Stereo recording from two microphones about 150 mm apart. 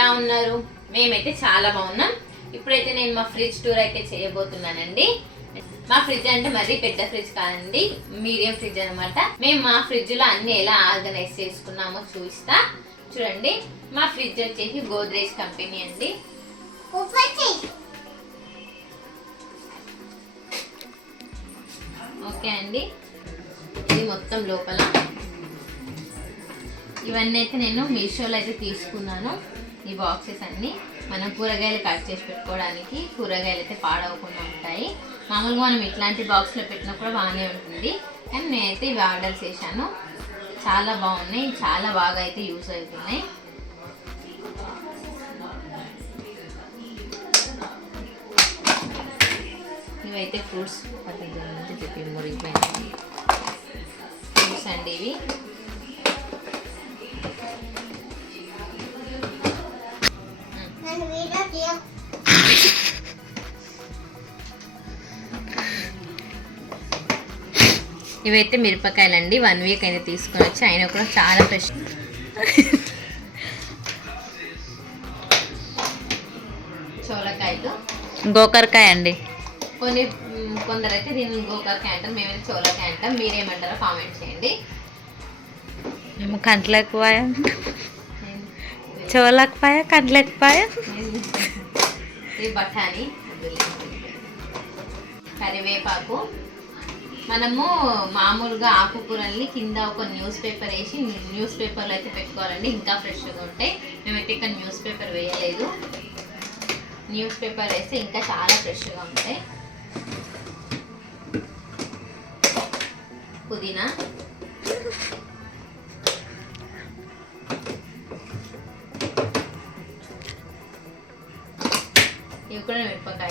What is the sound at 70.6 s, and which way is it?
Speech, 75° right (ahead or behind).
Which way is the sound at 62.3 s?
Centre (ahead or behind).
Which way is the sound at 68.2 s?
85° right.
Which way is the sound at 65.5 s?
Centre (ahead or behind).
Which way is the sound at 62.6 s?
10° right (ahead or behind).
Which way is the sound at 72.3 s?
5° right (ahead or behind).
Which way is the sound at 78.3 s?
5° right (ahead or behind).